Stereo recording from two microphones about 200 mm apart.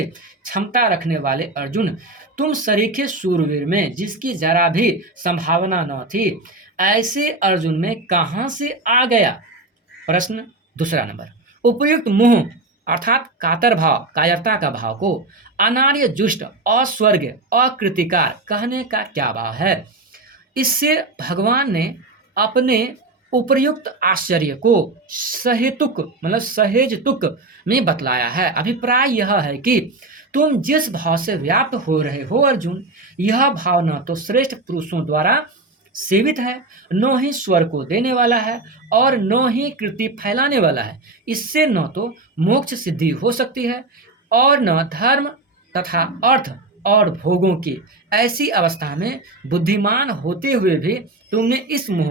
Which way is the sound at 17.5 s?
45° right (ahead or behind).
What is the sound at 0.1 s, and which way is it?
Speech, 45° right (ahead or behind).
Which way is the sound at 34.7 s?
45° right (ahead or behind).